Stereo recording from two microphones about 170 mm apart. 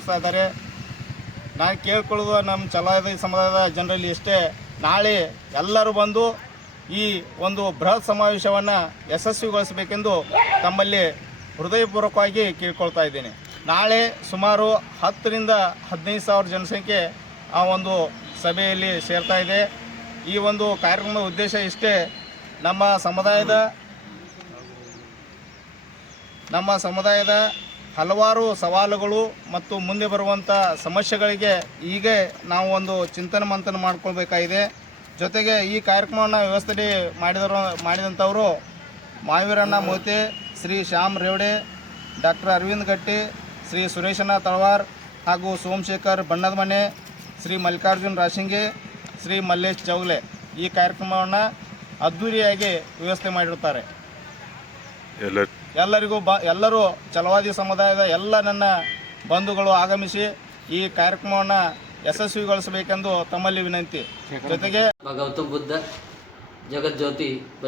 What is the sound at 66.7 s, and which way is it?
A man's voice, 5° right (ahead or behind).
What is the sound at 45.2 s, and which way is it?
Speech, 40° right (ahead or behind).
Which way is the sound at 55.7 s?
40° right (ahead or behind).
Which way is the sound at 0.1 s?
40° right (ahead or behind).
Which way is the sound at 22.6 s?
40° right (ahead or behind).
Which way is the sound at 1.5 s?
45° right (ahead or behind).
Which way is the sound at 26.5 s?
40° right (ahead or behind).